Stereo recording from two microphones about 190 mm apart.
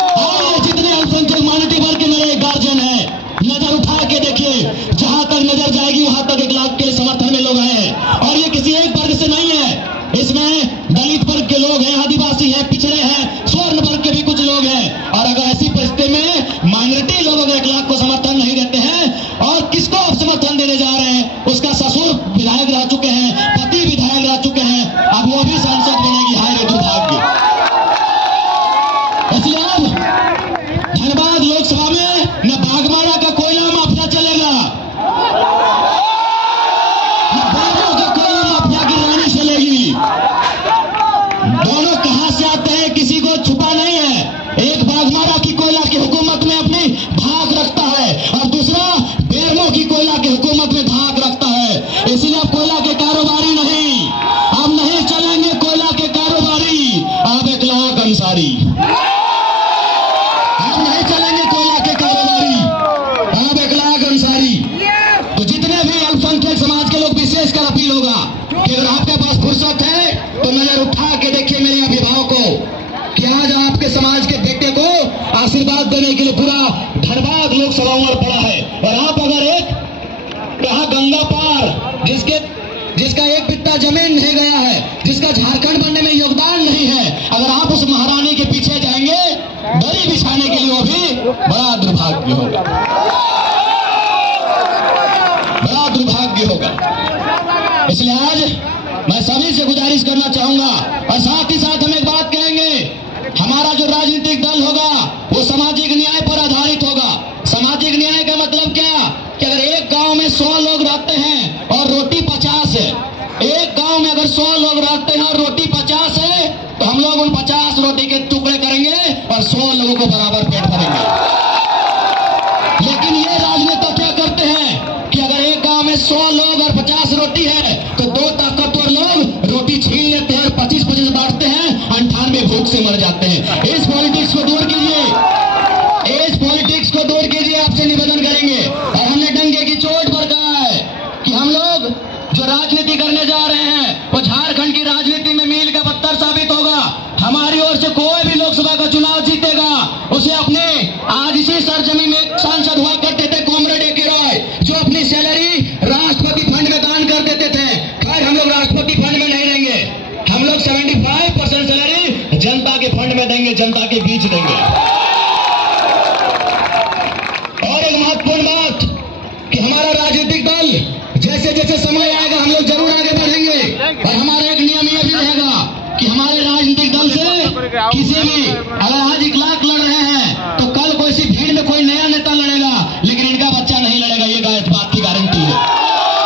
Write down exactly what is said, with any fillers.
और जितने अल्पसंख्यक माइनॉरिटी वर्ग के मेरे गार्जियन है, नजर उठा के देखिए, जहां तक नजर जाएगी वहां तक एक लाख के समर्थन में लोग हैं। और ये किसी एक वर्ग से नहीं है, इसमें दलित वर्ग के लोग हैं, आदिवासी हैं, पिछड़े हैं, स्वर्ण वर्ग के भी कुछ लोग हैं। और अगर ऐसी परिस्थिति में माइनॉरिटी लोग अगर एक लाख को समर्थन नहीं देते हैं और किसको आप समर्थन देने जा रहे हैं? उसका ससुर विधायक रह चुके हैं, पति विधायक रह चुके हैं, अब वो भी सांसद बनेगी। हाय रे दुर्भाग्य। इसलिए अब धनबाद लोकसभा में न बागमारा का कोयला माफिया चलेगा, न बाबू का कोयला माफिया की रानी चलेगी। दोनों कहां से आते हैं किसी को छुपा नहीं है। एक बागमारा की कोयला की हुकूमत में अपनी धाक रखता है और दूसरा बेरमो की कोयला की हुकूमत में धाक रखता है। इसलिए अब कोयला के कारोबारी नहीं, अब नहीं चलेंगे कोयला के कारोबारी, अब एक लाख अंसारी। अब नहीं चलेंगे कोयला के कारोबारी, अब एक लाख अंसारी। तो जितने भी अल्पसंख्यक समाज के लोग विशेषकर अपील होगा कि अगर आपके पास फुर्सत है तो नजर उठा के देखिए मेरे अभिभावकों कि आज आपके समाज के बेटे को आशीर्वाद देने के लिए पूरा धनबाद लोकसभा उमड़ पड़ा है। और आप अगर एक कहा गंगा पार जिसके जिसका एक बित्ता जमीन नहीं गया है, जिसका झारखंड बनने में योगदान नहीं है, अगर आप उस महारानी के पीछे जाएंगे दरी बिछाने के लिए, वो भी बड़ा दुर्भाग्य होगा, बड़ा दुर्भाग्य होगा। इसलिए आज मैं सभी से गुजारिश करना चाहूंगा और साथ ही साथ हम एक बात कहेंगे, हमारा जो राजनीतिक दल होगा वो सामाजिक न्याय पर आधारित होगा। सामाजिक न्याय का मतलब क्या कि अगर एक गांव में सौ लोग रहते हैं और रोटी पचास है, एक गांव में अगर सौ लोग रहते हैं और रोटी पचास है, तो हम लोग उन पचास रोटी के टुकड़े करेंगे और सौ लोगों को बराबर पेट भरेंगे। लेकिन ये राजनेता क्या करते हैं कि अगर एक गांव में सौ लोग और पचास रोटी है तो दो ताकतवर लोग रोटी छीन लेते हैं और पच्चीस पच्चीस बांटते हैं, अंठानवे भूख से मर जाते हैं। इस पॉलिटिक्स को दूर कीजिए, इस पॉलिटिक्स को दूर कीजिए, आपसे निवेदन करेंगे। और हमने डंके की चोट पर कहा है कि हम लोग जो राजनीति करने जा रहे हैं वो झारखंड की राजनीति में मील का पत्थर साबित होगा। हमारी ओर से कोई भी लोकसभा का चुनाव जीतेगा उसे अपने, आज इसी सरजमी में एक सांसद हुआ करते थे कॉमरेड ए के रॉय, जो अपनी सैलरी राष्ट्रपति फंड में दान कर देते थे। खैर हम लोग राष्ट्रपति फंड में नहीं देंगे, हम लोग पचहत्तर परसेंट सैलरी जनता के फंड में देंगे, जनता के बीच देंगे। और एक महत्वपूर्ण बात कि हमारा राजनीतिक दल जैसे जैसे समय आएगा हम लोग जरूर आगे बढ़ेंगे। और हमारा एक नियम यह भी रहेगा कि हमारे राजनीतिक दल से किसी भी, अगर आज एक लाख लड़ रहे हैं तो कल कोई सी भीड़ में कोई नया नेता लड़ेगा, लेकिन इनका बच्चा नहीं लड़ेगा, ये बात की गारंटी है।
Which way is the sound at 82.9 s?
60° right (ahead or behind).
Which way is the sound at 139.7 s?
35° right (ahead or behind).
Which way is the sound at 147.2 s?
20° left (ahead or behind).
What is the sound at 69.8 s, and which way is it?
Music, 45° right (ahead or behind).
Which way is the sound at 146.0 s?
15° left (ahead or behind).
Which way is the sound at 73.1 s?
60° right (ahead or behind).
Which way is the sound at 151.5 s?
15° right (ahead or behind).